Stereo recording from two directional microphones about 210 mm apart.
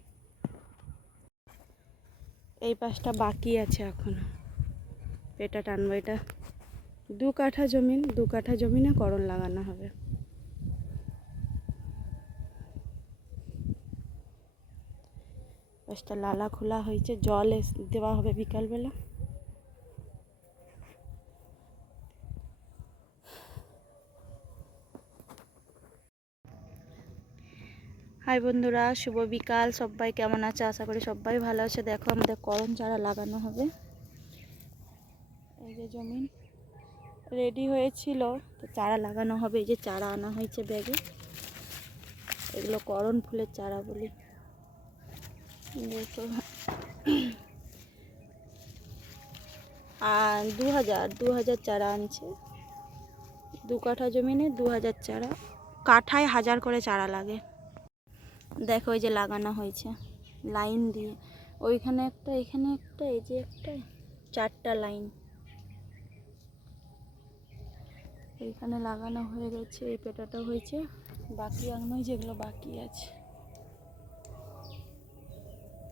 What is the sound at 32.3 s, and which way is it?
Speech, 25° right (ahead or behind).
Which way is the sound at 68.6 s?
10° right (ahead or behind).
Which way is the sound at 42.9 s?
Centre (ahead or behind).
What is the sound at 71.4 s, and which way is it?
A woman's voice, 5° left (ahead or behind).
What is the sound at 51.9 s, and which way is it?
Speech, 15° right (ahead or behind).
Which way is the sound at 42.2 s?
10° right (ahead or behind).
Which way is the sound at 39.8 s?
20° right (ahead or behind).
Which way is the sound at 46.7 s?
40° right (ahead or behind).